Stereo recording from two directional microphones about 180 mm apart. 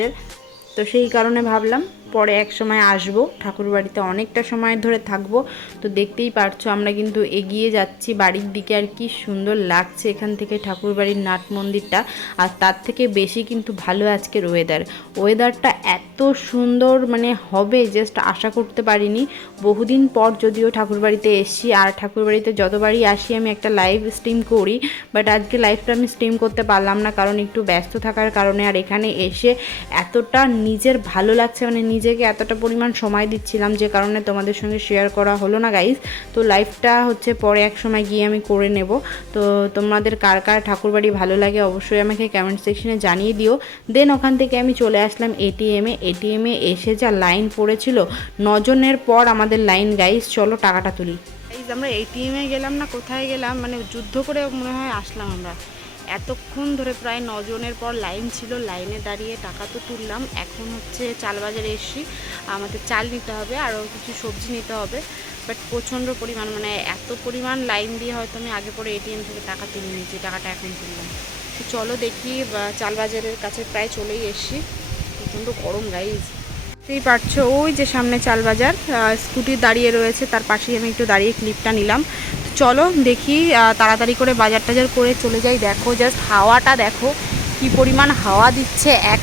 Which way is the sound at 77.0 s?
5° right (ahead or behind).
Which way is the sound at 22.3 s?
15° left (ahead or behind).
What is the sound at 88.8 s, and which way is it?
Speech, 15° right (ahead or behind).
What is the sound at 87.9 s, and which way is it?
Speech, 10° right (ahead or behind).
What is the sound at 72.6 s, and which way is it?
Speech, centre (ahead or behind).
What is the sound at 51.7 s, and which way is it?
Speech, 5° right (ahead or behind).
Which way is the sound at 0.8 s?
20° left (ahead or behind).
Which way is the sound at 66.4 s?
5° right (ahead or behind).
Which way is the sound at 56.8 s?
5° right (ahead or behind).